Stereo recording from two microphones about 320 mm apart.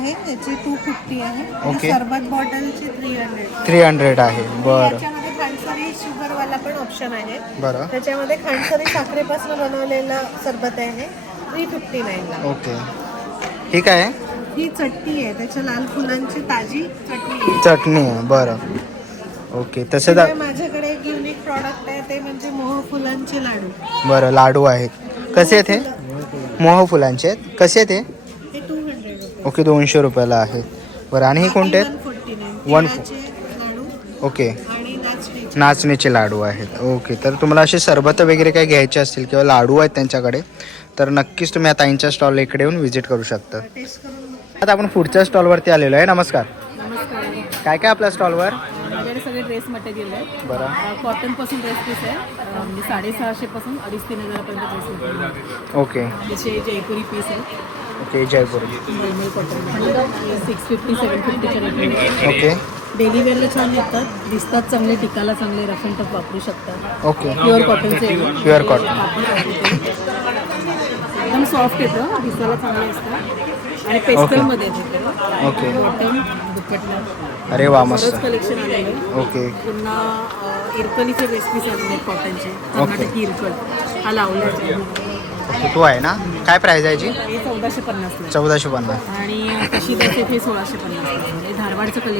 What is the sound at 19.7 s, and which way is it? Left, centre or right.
Speech, centre.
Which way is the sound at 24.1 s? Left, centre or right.
Centre.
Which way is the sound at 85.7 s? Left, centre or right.
Centre.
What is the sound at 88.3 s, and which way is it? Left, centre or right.
Speech, centre.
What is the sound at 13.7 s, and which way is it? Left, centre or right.
A woman's voice, centre.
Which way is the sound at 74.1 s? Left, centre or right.
Centre.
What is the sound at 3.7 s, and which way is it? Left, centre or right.
A man's voice, centre.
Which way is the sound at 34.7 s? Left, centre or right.
Right.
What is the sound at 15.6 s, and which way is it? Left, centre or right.
A woman's voice, centre.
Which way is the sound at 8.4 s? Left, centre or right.
Centre.